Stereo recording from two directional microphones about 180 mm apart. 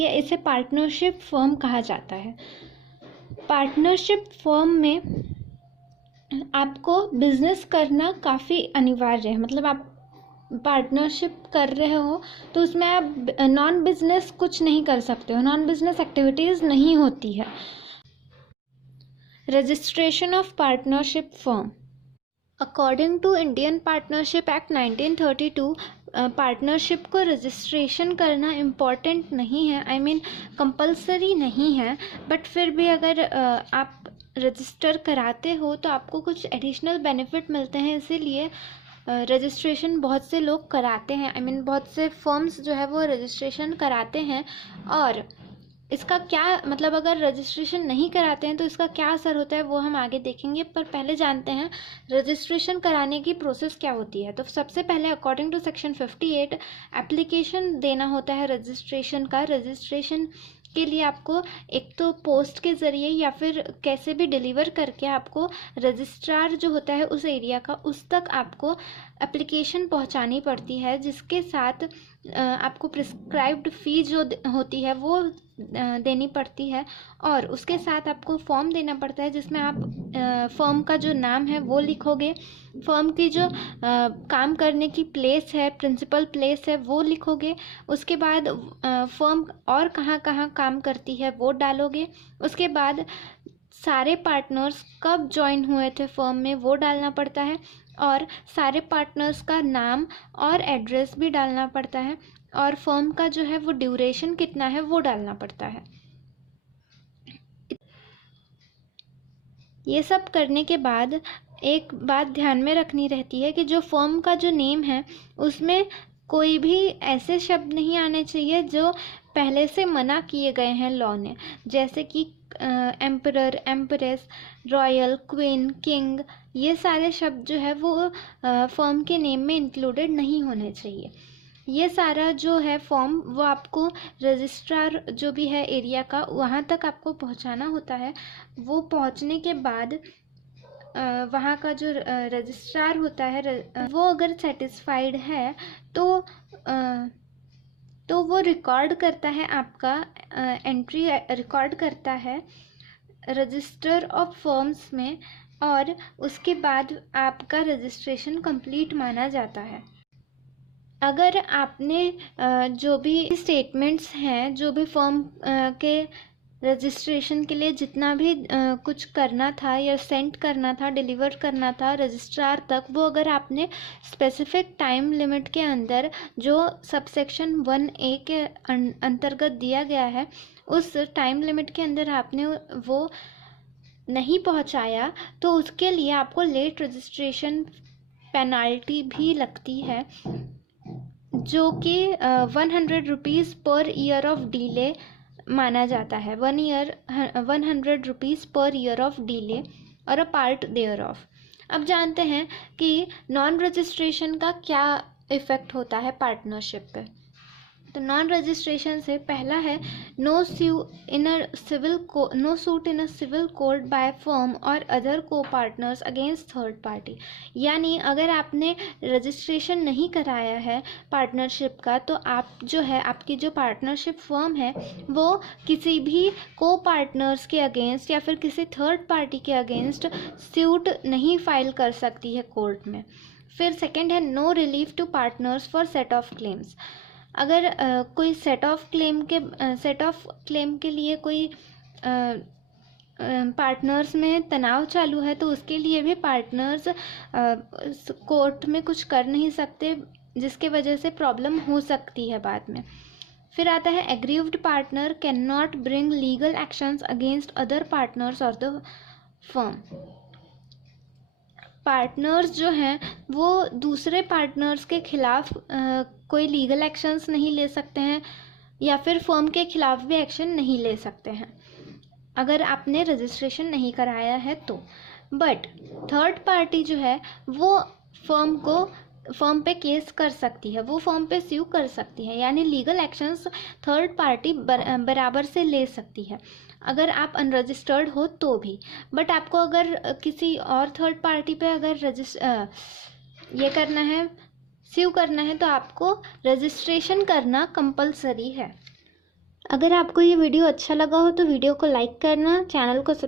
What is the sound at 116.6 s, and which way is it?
Speech, 50° right (ahead or behind).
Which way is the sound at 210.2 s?
50° right (ahead or behind).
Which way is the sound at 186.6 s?
45° right (ahead or behind).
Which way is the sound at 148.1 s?
50° right (ahead or behind).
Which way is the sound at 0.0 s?
40° right (ahead or behind).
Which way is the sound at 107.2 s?
45° right (ahead or behind).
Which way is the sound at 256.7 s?
55° right (ahead or behind).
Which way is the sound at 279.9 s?
50° right (ahead or behind).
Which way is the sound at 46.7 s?
30° right (ahead or behind).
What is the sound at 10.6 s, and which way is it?
A woman's voice, 35° right (ahead or behind).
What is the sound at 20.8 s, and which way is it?
A woman's voice, 25° right (ahead or behind).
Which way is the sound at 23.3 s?
40° right (ahead or behind).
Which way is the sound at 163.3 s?
50° right (ahead or behind).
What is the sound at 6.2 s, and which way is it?
A woman's voice, 30° right (ahead or behind).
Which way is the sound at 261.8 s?
50° right (ahead or behind).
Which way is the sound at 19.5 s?
45° right (ahead or behind).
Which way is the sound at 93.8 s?
45° right (ahead or behind).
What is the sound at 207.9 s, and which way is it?
Speech, 50° right (ahead or behind).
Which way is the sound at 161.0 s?
50° right (ahead or behind).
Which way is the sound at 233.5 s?
50° right (ahead or behind).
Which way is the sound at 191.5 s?
50° right (ahead or behind).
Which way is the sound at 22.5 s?
40° right (ahead or behind).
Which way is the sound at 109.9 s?
50° right (ahead or behind).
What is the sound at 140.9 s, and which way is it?
A woman's voice, 50° right (ahead or behind).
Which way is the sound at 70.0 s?
50° right (ahead or behind).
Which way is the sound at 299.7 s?
15° right (ahead or behind).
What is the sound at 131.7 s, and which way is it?
A woman's voice, 50° right (ahead or behind).